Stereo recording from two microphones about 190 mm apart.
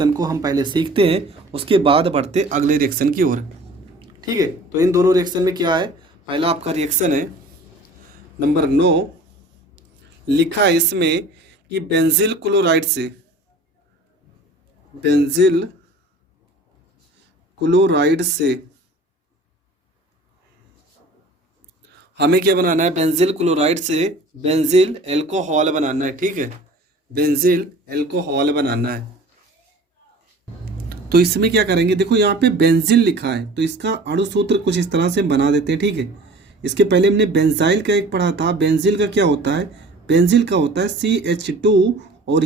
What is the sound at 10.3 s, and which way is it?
Speech, 60° right (ahead or behind).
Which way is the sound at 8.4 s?
60° right (ahead or behind).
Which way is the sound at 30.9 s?
55° right (ahead or behind).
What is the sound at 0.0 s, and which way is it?
Speech, 20° right (ahead or behind).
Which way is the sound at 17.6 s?
70° right (ahead or behind).